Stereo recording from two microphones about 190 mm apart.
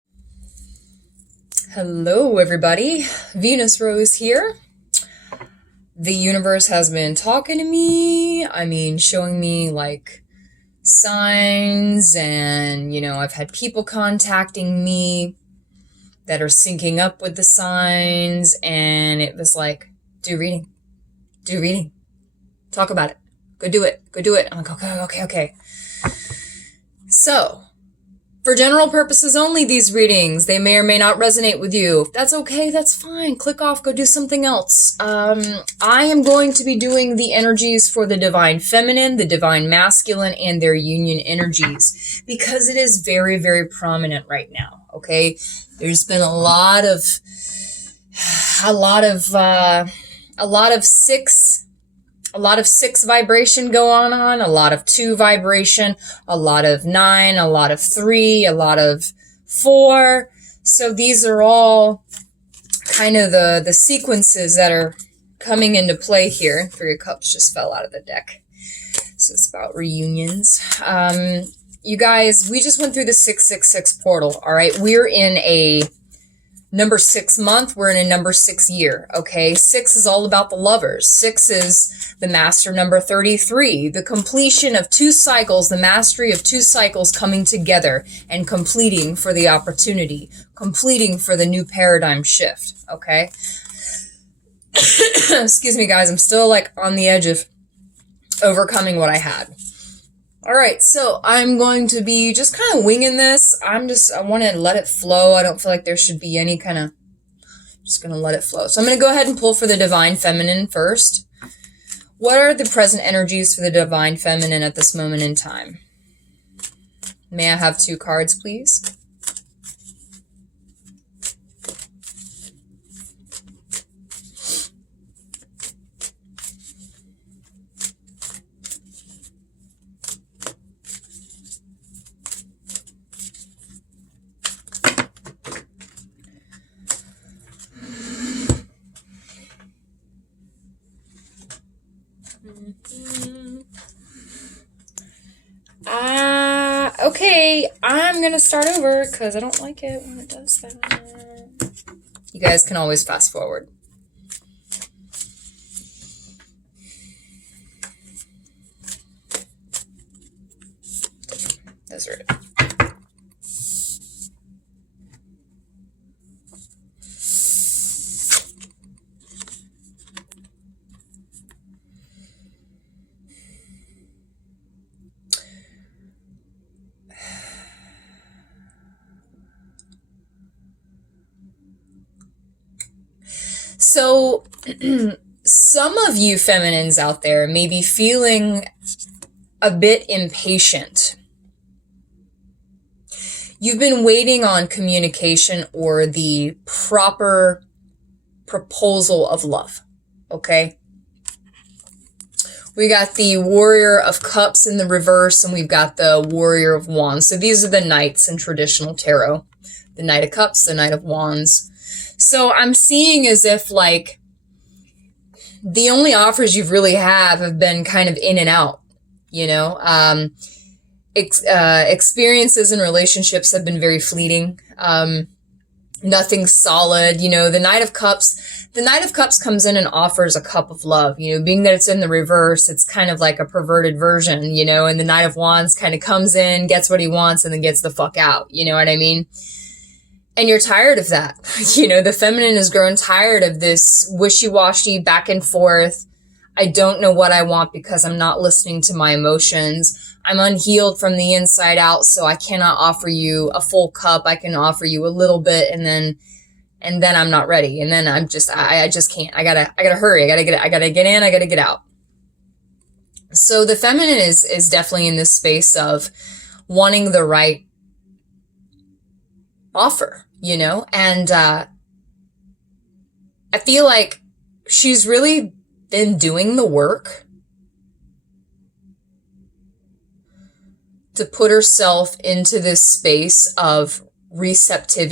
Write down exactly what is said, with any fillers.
Hello everybody, Venus Rose here. The universe has been talking to me, I mean showing me like signs, and you know, I've had people contacting me that are syncing up with the signs, and it was like, do reading, do reading, talk about it, go do it, go do it. I'm like, okay, okay, okay. So, for general purposes only, these readings, they may or may not resonate with you. That's okay, that's fine. Click off, go do something else. Um, I am going to be doing the energies for the divine feminine, the divine masculine, and their union energies, because it is very, very prominent right now, okay? There's been a lot of, a lot of, uh, a lot of six, a lot of six vibration going on, a lot of two vibration, a lot of nine, a lot of three, a lot of four. So these are all kind of the, the sequences that are coming into play here. Three of Cups just fell out of the deck. So it's about reunions. Um, you guys, we just went through the six six six portal, all right? We're in a number six month, we're in a number six year, okay? Six is all about the lovers. Six is the master number thirty-three, the completion of two cycles, the mastery of two cycles coming together and completing for the opportunity, completing for the new paradigm shift, okay? Excuse me, guys, I'm still like on the edge of overcoming what I had. All right, so I'm going to be just kind of winging this. I'm just, I want to let it flow. I don't feel like there should be any kind of, just going to let it flow. So I'm going to go ahead and pull for the divine feminine first. What are the present energies for the divine feminine at this moment in time? May I have two cards, please? Uh, okay, I'm gonna start over because I don't like it when it does that. You guys can always fast forward. That's right. So, some of you feminines out there may be feeling a bit impatient. You've been waiting on communication or the proper proposal of love, okay? We got the Warrior of Cups in the reverse, and we've got the Warrior of Wands. So these are the knights in traditional tarot. The Knight of Cups, the Knight of Wands. So I'm seeing as if like the only offers you've really have have been kind of in and out, you know, um, ex uh, experiences and relationships have been very fleeting. Um, nothing solid, you know, the Knight of Cups, the Knight of Cups comes in and offers a cup of love, you know, being that it's in the reverse, it's kind of like a perverted version, you know, and the Knight of Wands kind of comes in, gets what he wants, and then gets the fuck out. You know what I mean? And you're tired of that. You know, the feminine has grown tired of this wishy-washy back and forth. I don't know what I want because I'm not listening to my emotions. I'm unhealed from the inside out, so I cannot offer you a full cup. I can offer you a little bit, and then, and then I'm not ready. And then I'm just, I, I just can't. I gotta, I gotta hurry. I gotta get, I gotta get in. I gotta get out. So the feminine is, is definitely in this space of wanting the right offer, you know, and uh, I feel like she's really been doing the work to put herself into this space of receptivity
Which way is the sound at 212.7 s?
25° left (ahead or behind).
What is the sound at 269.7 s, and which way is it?
Speech, 20° left (ahead or behind).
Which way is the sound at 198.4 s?
15° left (ahead or behind).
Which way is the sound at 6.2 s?
35° right (ahead or behind).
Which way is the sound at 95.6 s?
10° left (ahead or behind).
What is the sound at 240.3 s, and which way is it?
Speech, 20° left (ahead or behind).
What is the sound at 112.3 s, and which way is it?
Speech, 15° left (ahead or behind).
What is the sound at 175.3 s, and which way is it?
Tick, 15° left (ahead or behind).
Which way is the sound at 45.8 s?
30° left (ahead or behind).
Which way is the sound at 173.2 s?
15° left (ahead or behind).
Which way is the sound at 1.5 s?
15° left (ahead or behind).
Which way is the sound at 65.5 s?
15° left (ahead or behind).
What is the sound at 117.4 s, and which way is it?
Speech, 15° left (ahead or behind).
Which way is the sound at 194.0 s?
15° left (ahead or behind).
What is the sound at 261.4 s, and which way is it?
Speech, 20° left (ahead or behind).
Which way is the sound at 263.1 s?
20° left (ahead or behind).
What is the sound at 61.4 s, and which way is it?
Speech, 15° left (ahead or behind).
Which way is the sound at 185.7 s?
15° left (ahead or behind).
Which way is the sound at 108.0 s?
15° left (ahead or behind).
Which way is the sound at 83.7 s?
15° left (ahead or behind).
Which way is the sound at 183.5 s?
20° left (ahead or behind).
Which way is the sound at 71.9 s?
15° left (ahead or behind).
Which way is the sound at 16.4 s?
15° left (ahead or behind).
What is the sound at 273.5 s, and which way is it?
Speech, 20° left (ahead or behind).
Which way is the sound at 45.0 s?
15° left (ahead or behind).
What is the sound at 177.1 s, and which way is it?
Sigh, 15° left (ahead or behind).